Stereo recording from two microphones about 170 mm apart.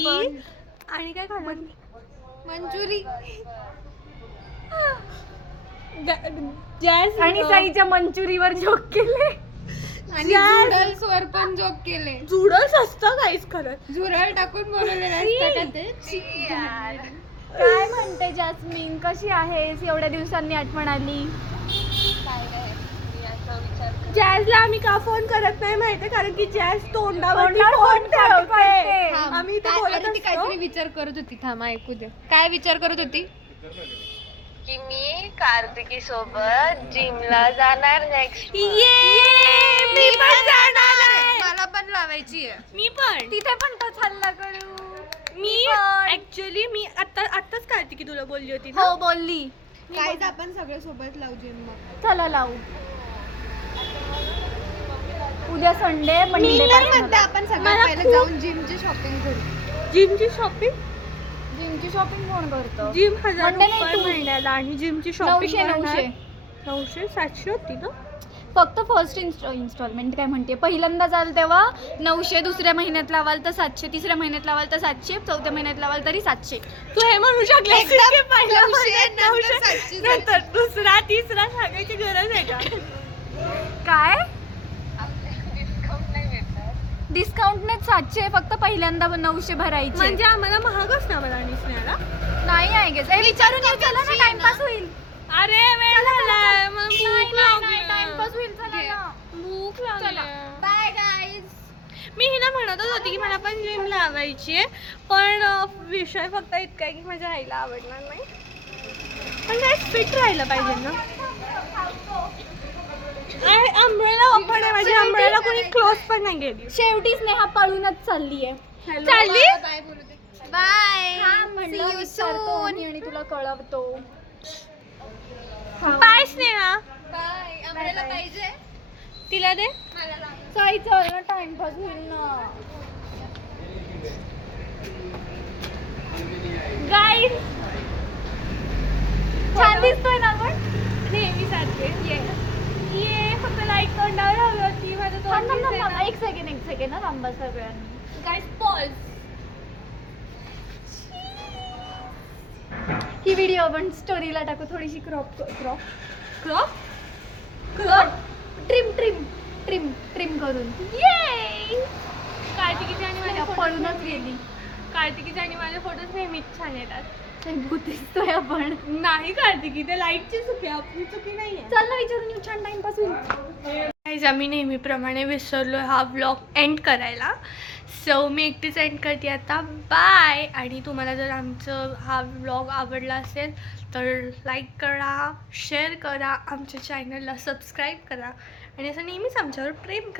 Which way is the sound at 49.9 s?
45° right (ahead or behind).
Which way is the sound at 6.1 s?
25° left (ahead or behind).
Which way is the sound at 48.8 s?
20° right (ahead or behind).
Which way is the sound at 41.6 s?
20° right (ahead or behind).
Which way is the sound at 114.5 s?
15° left (ahead or behind).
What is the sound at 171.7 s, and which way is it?
A woman's voice, 5° left (ahead or behind).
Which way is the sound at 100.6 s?
65° right (ahead or behind).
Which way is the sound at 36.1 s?
25° left (ahead or behind).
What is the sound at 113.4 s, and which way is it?
Speech, 40° right (ahead or behind).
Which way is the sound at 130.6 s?
40° left (ahead or behind).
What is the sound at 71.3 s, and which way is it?
A woman's voice, 25° right (ahead or behind).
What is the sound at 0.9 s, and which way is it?
A woman's voice, 15° left (ahead or behind).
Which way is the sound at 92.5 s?
20° right (ahead or behind).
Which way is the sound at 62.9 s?
10° left (ahead or behind).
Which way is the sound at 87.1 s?
20° right (ahead or behind).